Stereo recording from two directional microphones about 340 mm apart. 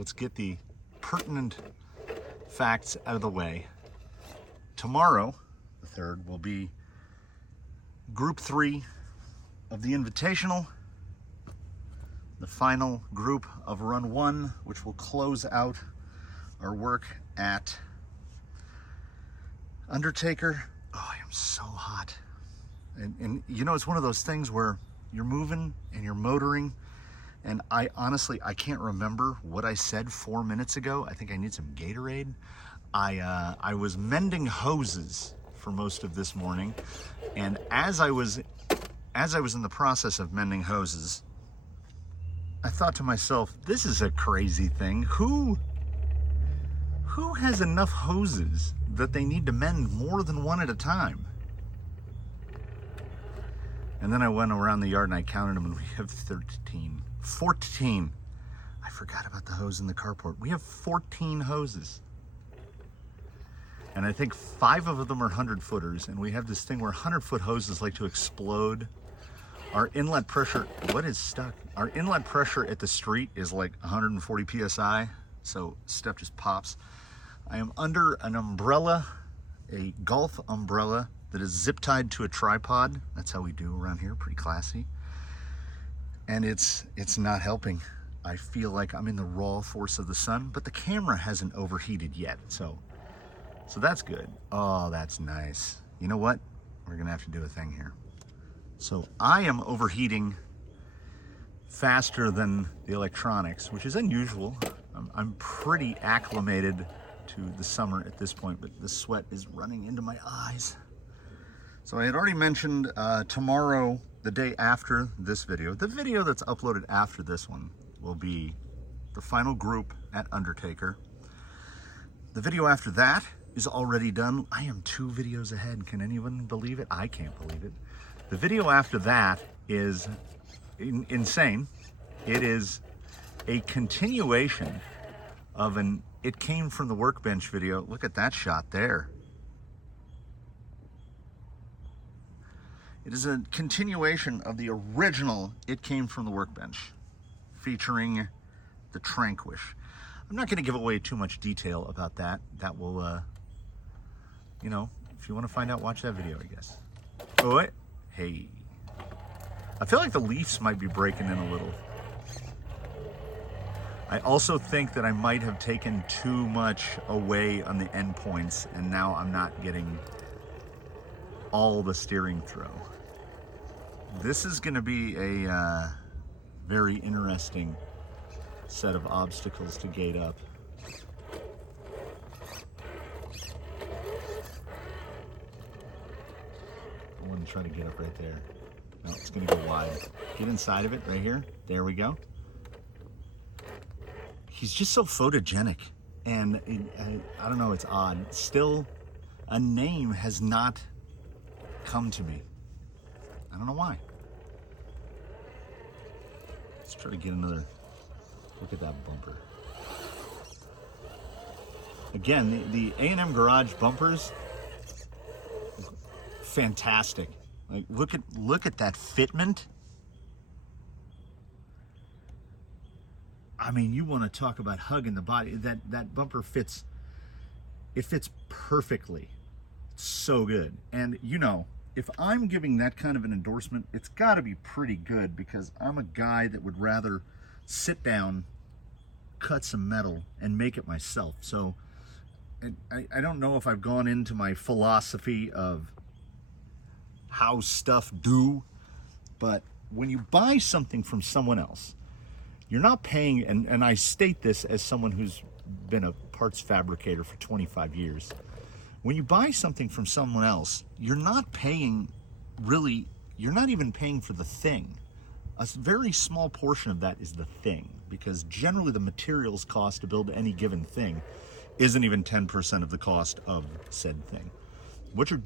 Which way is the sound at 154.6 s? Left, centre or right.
Centre.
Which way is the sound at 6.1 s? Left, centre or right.
Centre.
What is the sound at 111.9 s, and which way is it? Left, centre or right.
Speech, centre.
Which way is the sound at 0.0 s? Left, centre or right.
Centre.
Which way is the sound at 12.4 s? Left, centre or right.
Centre.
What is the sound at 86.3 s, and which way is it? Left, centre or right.
Speech, centre.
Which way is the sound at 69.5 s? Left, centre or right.
Centre.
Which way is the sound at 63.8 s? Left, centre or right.
Centre.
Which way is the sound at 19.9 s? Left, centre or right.
Centre.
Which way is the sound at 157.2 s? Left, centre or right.
Centre.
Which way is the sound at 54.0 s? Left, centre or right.
Centre.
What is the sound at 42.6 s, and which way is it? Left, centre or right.
Speech, centre.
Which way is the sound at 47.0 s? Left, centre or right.
Centre.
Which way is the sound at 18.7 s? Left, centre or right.
Centre.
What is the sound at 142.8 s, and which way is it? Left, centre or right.
Speech, centre.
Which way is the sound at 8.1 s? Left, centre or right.
Centre.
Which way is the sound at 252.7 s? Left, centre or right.
Right.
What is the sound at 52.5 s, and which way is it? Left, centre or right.
Vehicle, centre.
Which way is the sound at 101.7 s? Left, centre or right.
Centre.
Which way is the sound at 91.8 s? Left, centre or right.
Centre.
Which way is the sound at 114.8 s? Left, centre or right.
Centre.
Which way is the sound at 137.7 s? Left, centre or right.
Centre.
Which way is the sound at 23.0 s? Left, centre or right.
Centre.